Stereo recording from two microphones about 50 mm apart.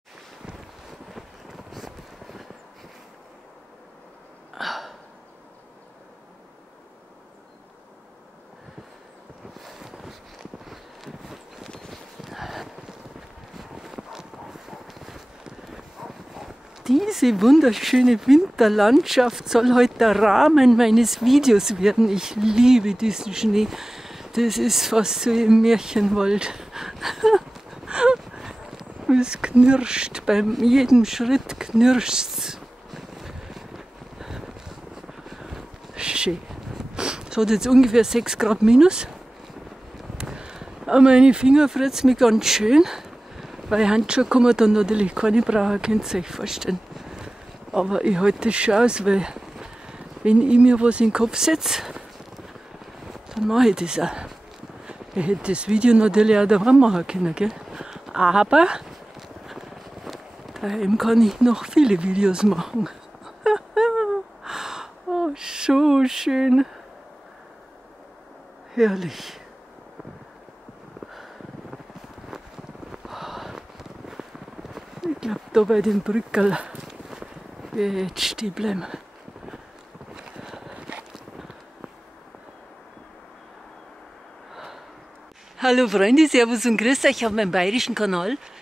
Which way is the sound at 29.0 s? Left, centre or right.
Centre.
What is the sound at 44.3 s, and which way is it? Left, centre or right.
Speech, centre.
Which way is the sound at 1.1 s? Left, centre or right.
Centre.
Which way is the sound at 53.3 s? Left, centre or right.
Centre.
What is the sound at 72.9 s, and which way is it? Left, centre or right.
Wind noise, centre.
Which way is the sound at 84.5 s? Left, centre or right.
Centre.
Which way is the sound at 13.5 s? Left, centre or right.
Centre.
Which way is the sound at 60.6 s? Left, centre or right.
Centre.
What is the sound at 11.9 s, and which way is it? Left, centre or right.
Clip-clop, centre.